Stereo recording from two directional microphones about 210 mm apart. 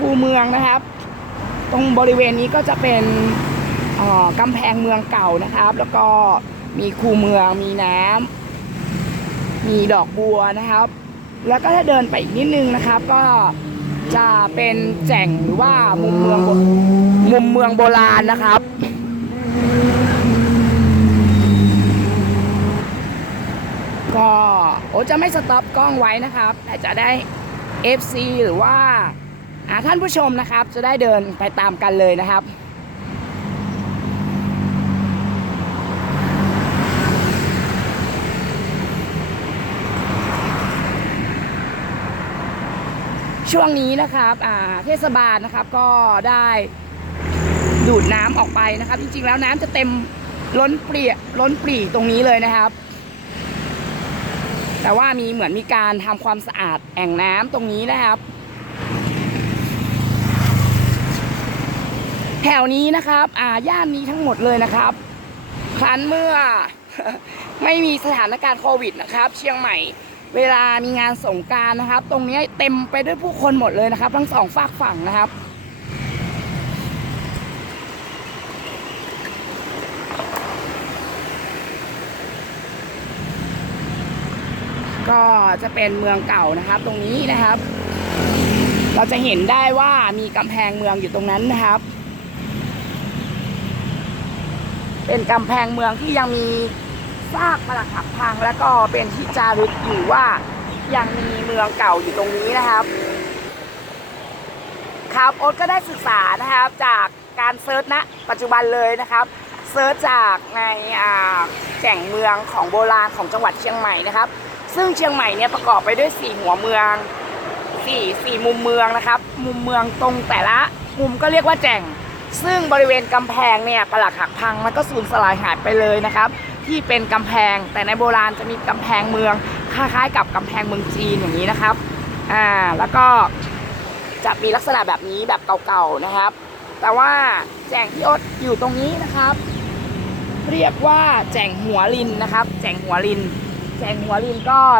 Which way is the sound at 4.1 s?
40° right (ahead or behind).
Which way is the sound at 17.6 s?
45° right (ahead or behind).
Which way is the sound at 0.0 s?
30° right (ahead or behind).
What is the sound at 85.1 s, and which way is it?
Speech, 45° right (ahead or behind).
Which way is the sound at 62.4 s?
50° right (ahead or behind).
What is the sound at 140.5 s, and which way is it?
Speech, 35° left (ahead or behind).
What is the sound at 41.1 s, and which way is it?
Vehicle, 45° left (ahead or behind).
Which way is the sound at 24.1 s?
40° right (ahead or behind).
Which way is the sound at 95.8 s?
10° left (ahead or behind).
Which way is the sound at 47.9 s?
45° right (ahead or behind).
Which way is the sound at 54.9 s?
50° right (ahead or behind).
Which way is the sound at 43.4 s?
45° right (ahead or behind).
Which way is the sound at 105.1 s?
10° left (ahead or behind).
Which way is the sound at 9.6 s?
45° right (ahead or behind).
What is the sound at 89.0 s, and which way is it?
Speech, 35° right (ahead or behind).